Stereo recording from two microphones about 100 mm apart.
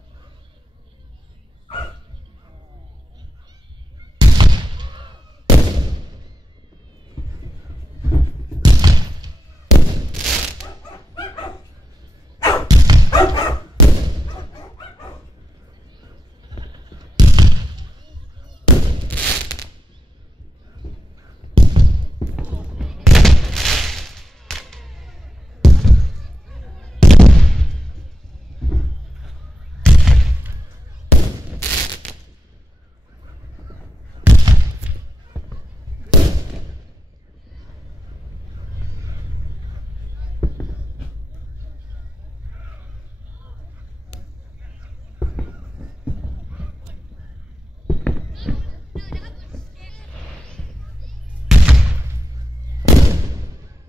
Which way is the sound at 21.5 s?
55° right (ahead or behind).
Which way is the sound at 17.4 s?
40° right (ahead or behind).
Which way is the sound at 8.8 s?
40° right (ahead or behind).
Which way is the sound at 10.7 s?
40° left (ahead or behind).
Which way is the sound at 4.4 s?
50° right (ahead or behind).